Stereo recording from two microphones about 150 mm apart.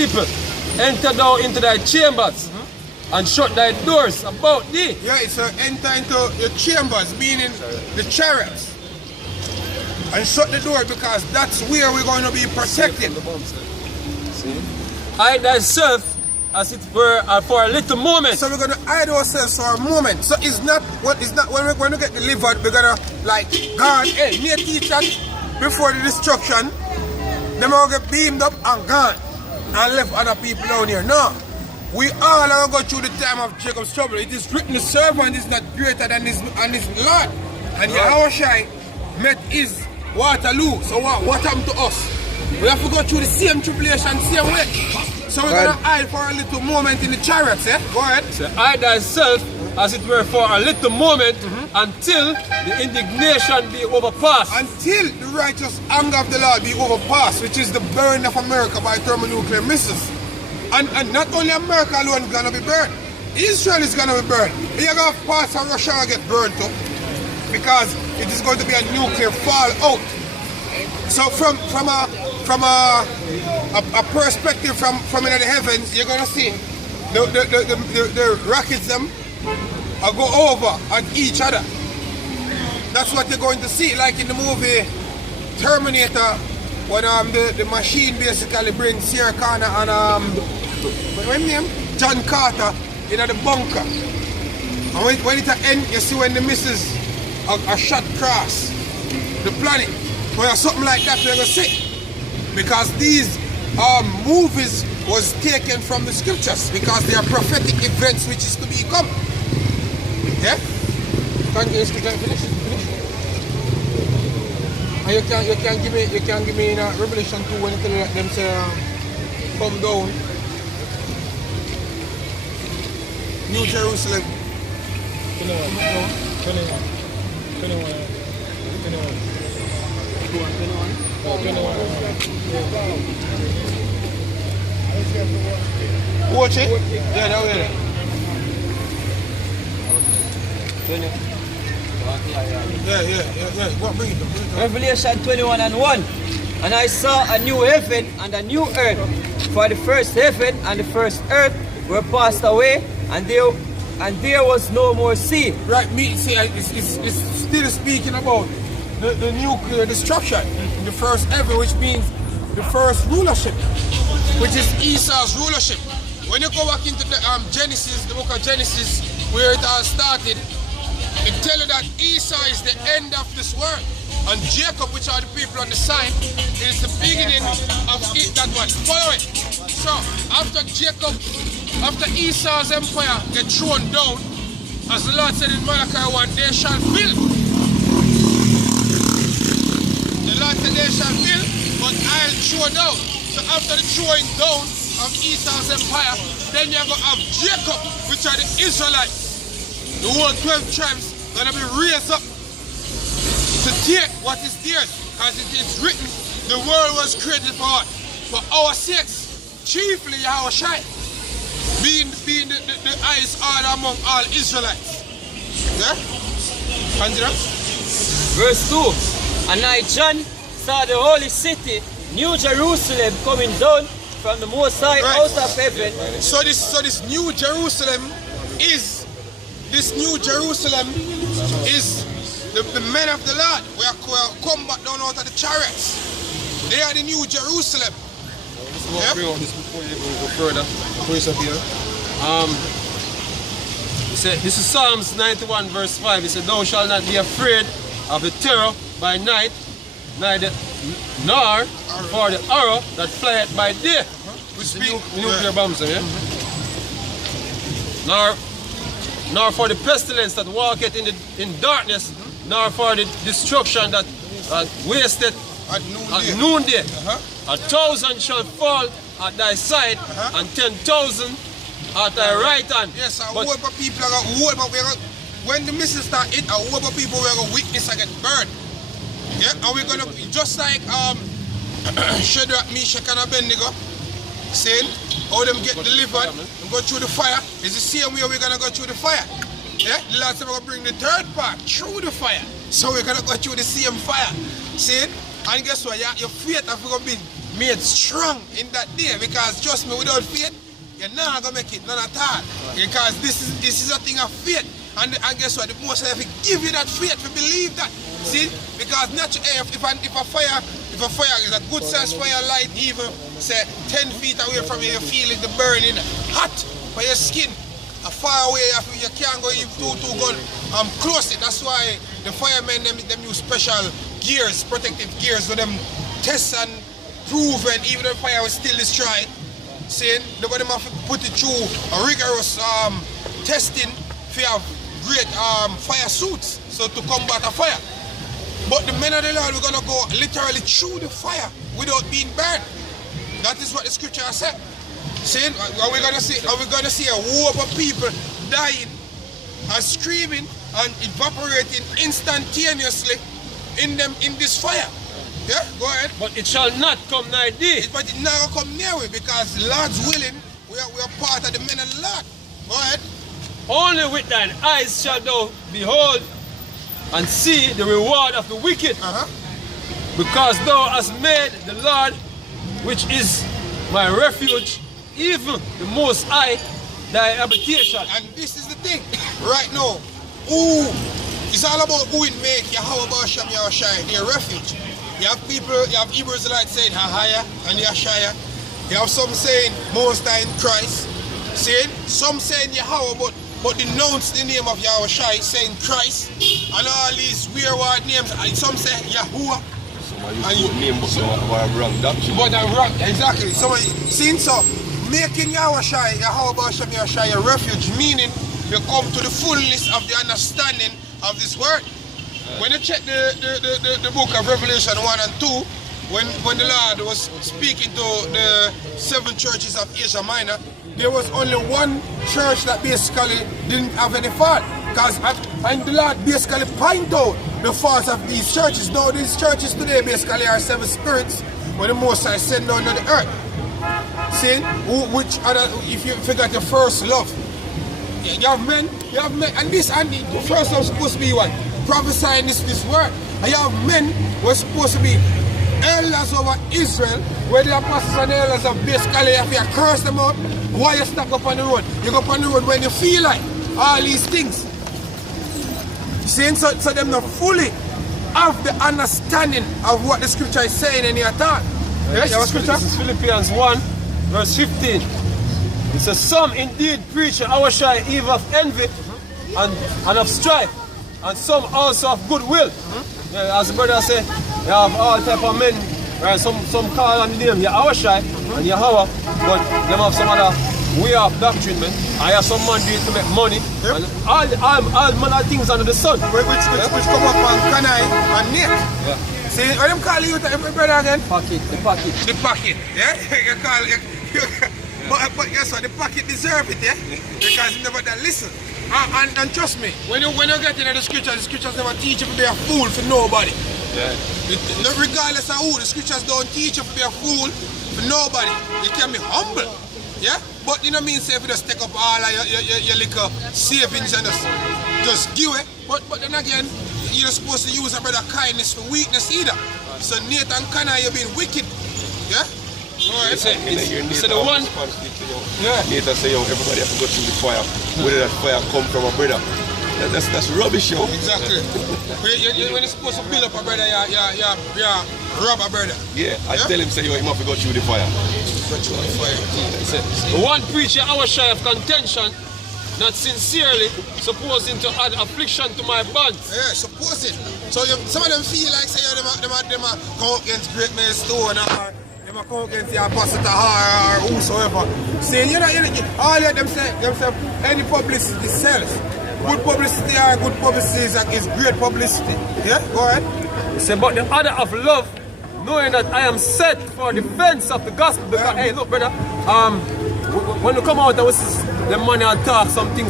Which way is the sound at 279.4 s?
30° left (ahead or behind).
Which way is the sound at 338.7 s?
25° left (ahead or behind).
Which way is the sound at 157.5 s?
30° left (ahead or behind).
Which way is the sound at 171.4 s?
25° left (ahead or behind).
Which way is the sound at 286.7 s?
15° left (ahead or behind).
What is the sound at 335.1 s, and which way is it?
Speech, 30° left (ahead or behind).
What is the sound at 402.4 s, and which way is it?
Speech, 25° left (ahead or behind).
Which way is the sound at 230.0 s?
35° left (ahead or behind).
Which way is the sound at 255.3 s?
Centre (ahead or behind).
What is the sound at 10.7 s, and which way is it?
Speech, 25° left (ahead or behind).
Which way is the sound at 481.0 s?
10° right (ahead or behind).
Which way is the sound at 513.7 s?
25° left (ahead or behind).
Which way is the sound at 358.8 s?
10° left (ahead or behind).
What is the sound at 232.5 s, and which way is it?
Speech, 20° left (ahead or behind).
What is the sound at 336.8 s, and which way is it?
Speech, 30° left (ahead or behind).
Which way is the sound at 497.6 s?
25° left (ahead or behind).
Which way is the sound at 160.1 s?
40° left (ahead or behind).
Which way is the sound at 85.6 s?
30° left (ahead or behind).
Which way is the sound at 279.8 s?
10° left (ahead or behind).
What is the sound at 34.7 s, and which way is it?
A man's voice, 70° left (ahead or behind).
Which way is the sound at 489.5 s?
15° left (ahead or behind).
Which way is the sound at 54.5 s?
20° left (ahead or behind).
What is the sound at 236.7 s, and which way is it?
Speech, 25° left (ahead or behind).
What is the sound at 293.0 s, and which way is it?
Speech, 30° left (ahead or behind).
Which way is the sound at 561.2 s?
60° left (ahead or behind).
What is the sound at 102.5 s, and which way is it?
Speech, 20° left (ahead or behind).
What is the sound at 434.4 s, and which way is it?
Speech, 25° left (ahead or behind).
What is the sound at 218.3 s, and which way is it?
Speech, 10° right (ahead or behind).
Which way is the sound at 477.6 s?
10° right (ahead or behind).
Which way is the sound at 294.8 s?
65° left (ahead or behind).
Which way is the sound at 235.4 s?
20° left (ahead or behind).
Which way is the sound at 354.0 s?
15° left (ahead or behind).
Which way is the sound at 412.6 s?
25° left (ahead or behind).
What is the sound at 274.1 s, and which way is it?
Speech, 30° left (ahead or behind).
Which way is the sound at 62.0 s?
25° left (ahead or behind).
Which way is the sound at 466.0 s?
10° right (ahead or behind).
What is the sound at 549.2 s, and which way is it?
Speech, 35° left (ahead or behind).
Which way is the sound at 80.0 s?
25° left (ahead or behind).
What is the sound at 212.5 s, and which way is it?
Speech, 20° left (ahead or behind).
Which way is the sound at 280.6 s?
25° left (ahead or behind).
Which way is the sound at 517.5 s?
15° left (ahead or behind).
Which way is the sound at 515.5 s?
10° left (ahead or behind).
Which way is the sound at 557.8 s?
55° left (ahead or behind).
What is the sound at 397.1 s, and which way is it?
Speech, 90° left.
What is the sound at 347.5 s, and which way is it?
A man's voice, 10° left (ahead or behind).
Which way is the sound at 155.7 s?
40° left (ahead or behind).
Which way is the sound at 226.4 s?
30° left (ahead or behind).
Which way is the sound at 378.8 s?
20° left (ahead or behind).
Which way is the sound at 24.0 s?
15° left (ahead or behind).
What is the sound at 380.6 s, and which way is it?
Speech, 40° left (ahead or behind).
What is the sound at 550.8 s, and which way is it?
Music, 15° left (ahead or behind).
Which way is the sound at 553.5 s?
55° left (ahead or behind).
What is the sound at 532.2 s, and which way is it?
Speech, 25° left (ahead or behind).